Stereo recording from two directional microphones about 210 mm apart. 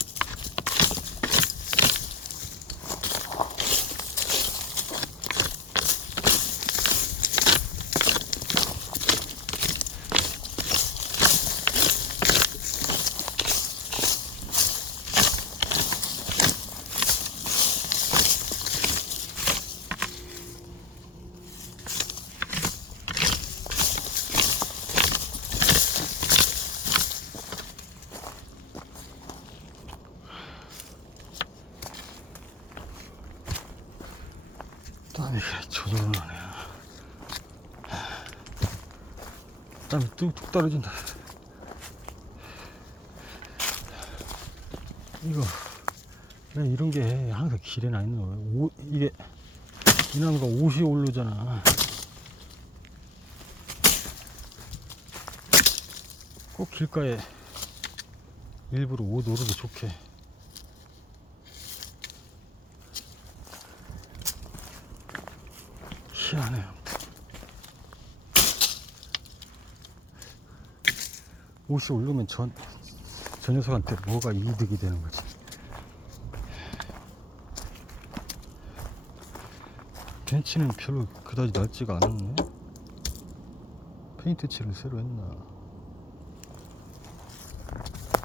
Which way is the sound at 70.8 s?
50° left (ahead or behind).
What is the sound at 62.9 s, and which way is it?
Walk, 40° left (ahead or behind).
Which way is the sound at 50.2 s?
Centre (ahead or behind).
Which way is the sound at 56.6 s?
10° right (ahead or behind).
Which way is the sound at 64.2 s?
15° right (ahead or behind).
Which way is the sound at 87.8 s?
20° left (ahead or behind).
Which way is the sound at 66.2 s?
10° right (ahead or behind).